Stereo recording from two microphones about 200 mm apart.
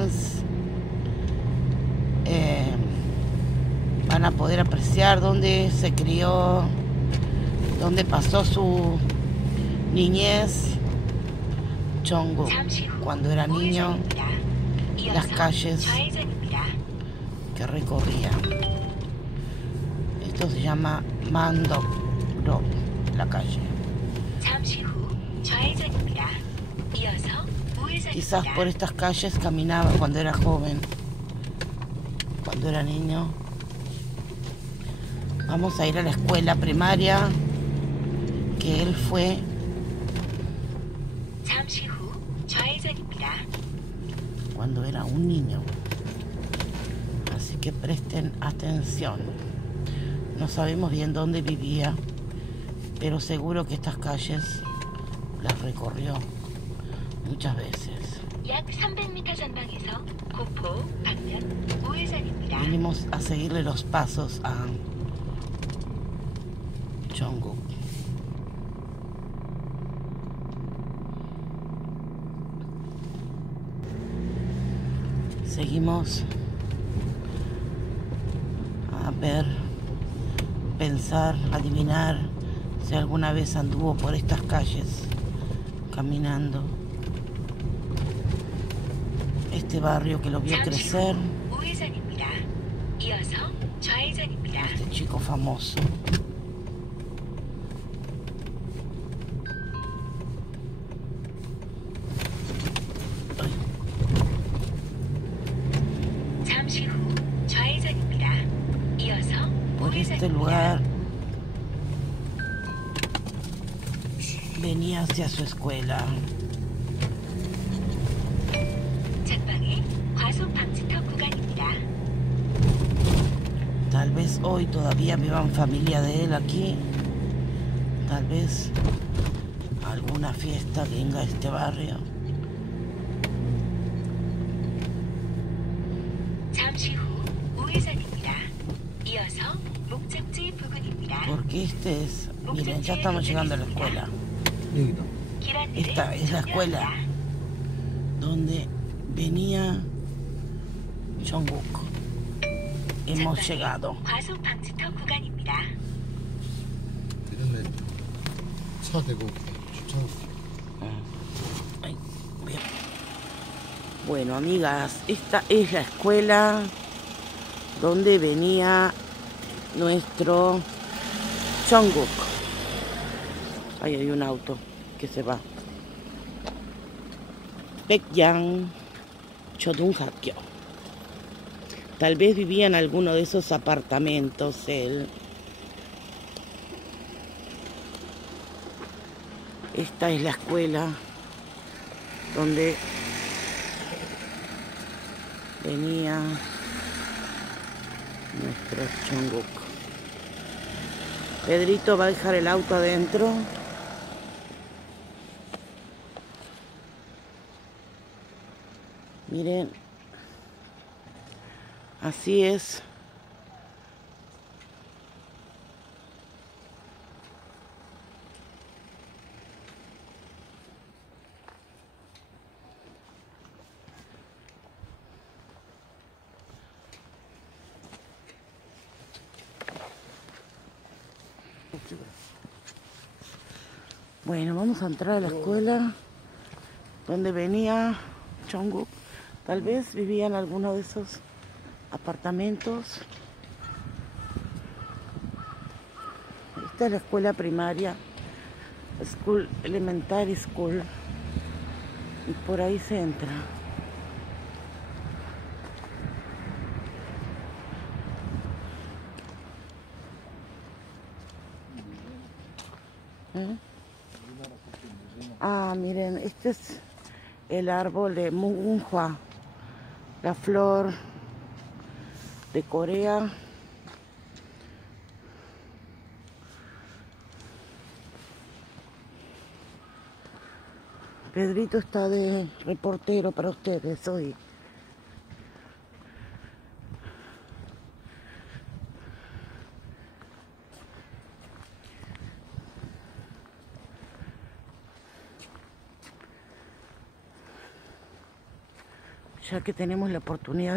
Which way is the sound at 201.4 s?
5° right (ahead or behind).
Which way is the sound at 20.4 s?
Centre (ahead or behind).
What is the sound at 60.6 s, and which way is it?
Speech, 25° left (ahead or behind).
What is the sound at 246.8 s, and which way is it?
Speech, 15° left (ahead or behind).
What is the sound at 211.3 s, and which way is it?
Vehicle, 10° left (ahead or behind).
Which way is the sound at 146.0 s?
5° right (ahead or behind).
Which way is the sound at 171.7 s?
15° left (ahead or behind).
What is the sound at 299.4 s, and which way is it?
Speech, 5° left (ahead or behind).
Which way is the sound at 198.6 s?
50° left (ahead or behind).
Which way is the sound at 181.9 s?
35° left (ahead or behind).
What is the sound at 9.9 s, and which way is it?
Speech, centre (ahead or behind).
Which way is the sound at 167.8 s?
20° left (ahead or behind).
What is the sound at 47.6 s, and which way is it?
Speech, 5° right (ahead or behind).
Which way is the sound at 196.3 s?
55° left (ahead or behind).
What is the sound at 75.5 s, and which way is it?
Speech, centre (ahead or behind).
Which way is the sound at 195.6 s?
10° right (ahead or behind).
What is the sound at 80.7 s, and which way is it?
Speech, centre (ahead or behind).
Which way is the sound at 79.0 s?
Centre (ahead or behind).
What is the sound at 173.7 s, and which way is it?
Speech, 10° left (ahead or behind).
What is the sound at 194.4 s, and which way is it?
Vehicle, 55° left (ahead or behind).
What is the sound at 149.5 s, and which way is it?
Speech, 25° right (ahead or behind).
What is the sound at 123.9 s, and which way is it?
Speech, 5° right (ahead or behind).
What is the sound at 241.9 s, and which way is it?
Speech, 10° right (ahead or behind).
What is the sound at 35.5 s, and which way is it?
Speech, centre (ahead or behind).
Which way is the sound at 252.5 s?
10° left (ahead or behind).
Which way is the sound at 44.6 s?
10° right (ahead or behind).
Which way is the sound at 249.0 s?
5° left (ahead or behind).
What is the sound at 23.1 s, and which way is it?
Speech, 5° left (ahead or behind).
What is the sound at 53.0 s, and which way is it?
Speech, 5° right (ahead or behind).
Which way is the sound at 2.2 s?
5° right (ahead or behind).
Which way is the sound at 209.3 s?
20° left (ahead or behind).